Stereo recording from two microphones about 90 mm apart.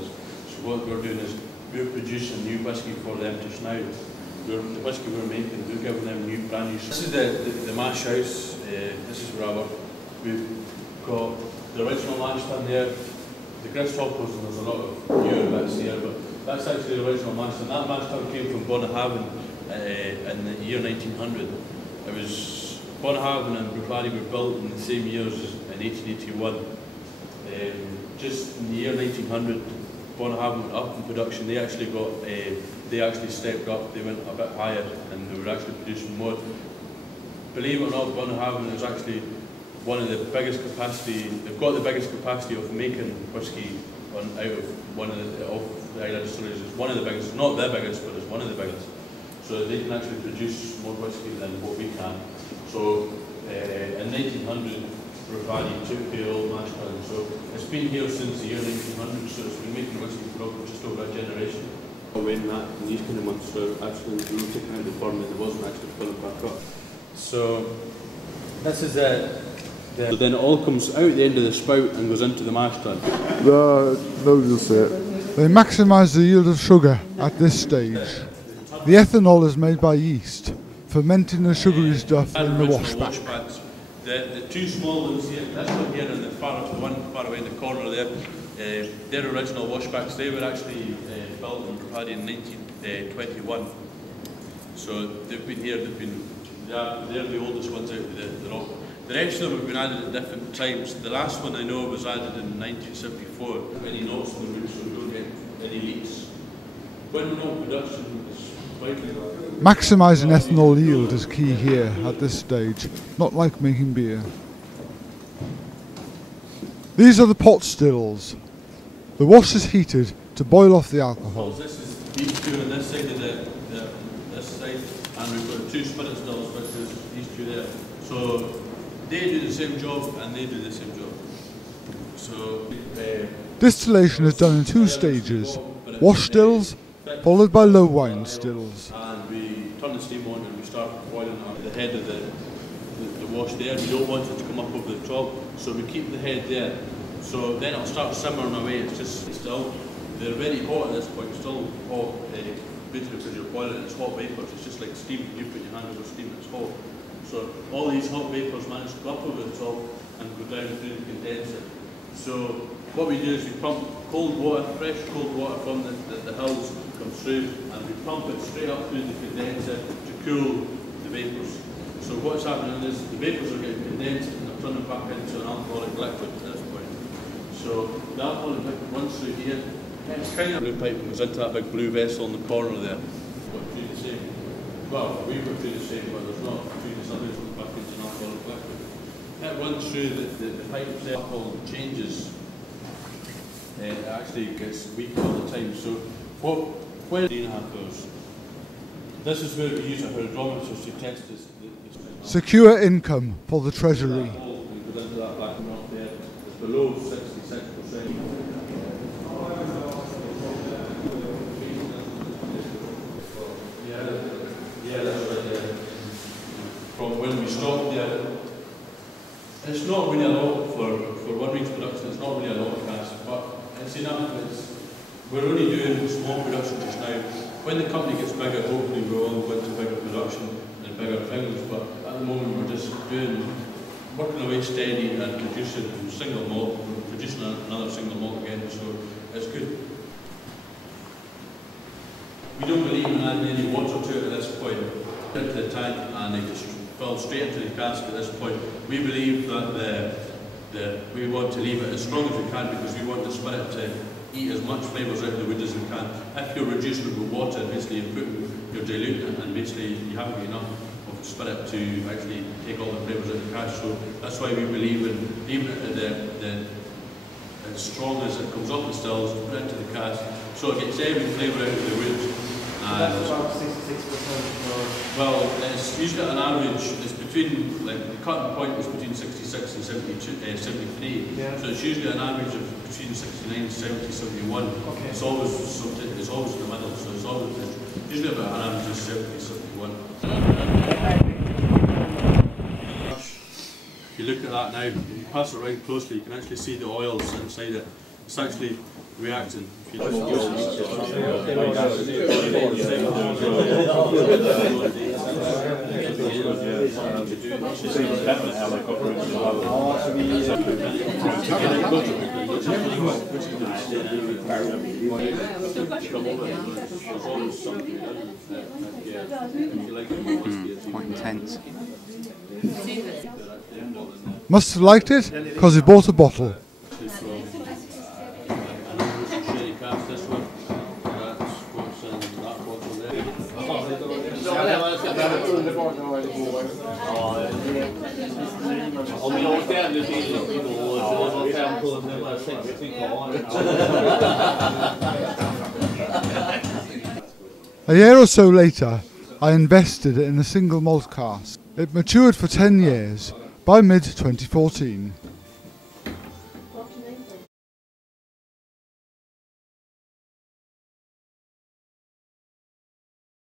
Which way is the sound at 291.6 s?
15° left (ahead or behind).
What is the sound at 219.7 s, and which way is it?
Speech, centre (ahead or behind).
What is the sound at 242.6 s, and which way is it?
A man's voice, centre (ahead or behind).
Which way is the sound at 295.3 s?
Centre (ahead or behind).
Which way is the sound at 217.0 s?
Centre (ahead or behind).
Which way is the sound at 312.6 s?
Centre (ahead or behind).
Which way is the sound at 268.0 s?
Centre (ahead or behind).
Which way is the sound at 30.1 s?
5° right (ahead or behind).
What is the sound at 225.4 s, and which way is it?
A man's voice, centre (ahead or behind).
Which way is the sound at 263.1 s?
Centre (ahead or behind).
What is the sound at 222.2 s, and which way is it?
A man's voice, centre (ahead or behind).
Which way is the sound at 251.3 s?
Centre (ahead or behind).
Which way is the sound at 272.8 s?
Centre (ahead or behind).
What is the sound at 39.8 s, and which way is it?
A man's voice, 5° right (ahead or behind).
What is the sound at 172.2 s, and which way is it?
A man's voice, centre (ahead or behind).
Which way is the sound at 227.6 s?
Centre (ahead or behind).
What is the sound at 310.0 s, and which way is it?
A man's voice, centre (ahead or behind).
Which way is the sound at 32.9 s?
5° right (ahead or behind).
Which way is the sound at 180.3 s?
5° right (ahead or behind).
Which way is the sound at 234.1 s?
Centre (ahead or behind).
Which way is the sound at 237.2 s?
Centre (ahead or behind).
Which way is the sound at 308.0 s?
5° left (ahead or behind).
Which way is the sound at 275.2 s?
Centre (ahead or behind).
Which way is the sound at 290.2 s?
10° left (ahead or behind).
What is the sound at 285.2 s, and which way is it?
A man's voice, centre (ahead or behind).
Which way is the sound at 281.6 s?
Centre (ahead or behind).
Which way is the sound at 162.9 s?
Centre (ahead or behind).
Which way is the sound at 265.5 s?
Centre (ahead or behind).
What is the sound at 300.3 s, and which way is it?
A man's voice, centre (ahead or behind).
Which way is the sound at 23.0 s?
5° right (ahead or behind).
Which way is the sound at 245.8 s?
Centre (ahead or behind).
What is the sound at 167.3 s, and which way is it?
A man's voice, 5° right (ahead or behind).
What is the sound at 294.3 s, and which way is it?
A man's voice, centre (ahead or behind).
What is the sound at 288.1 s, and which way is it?
A man's voice, centre (ahead or behind).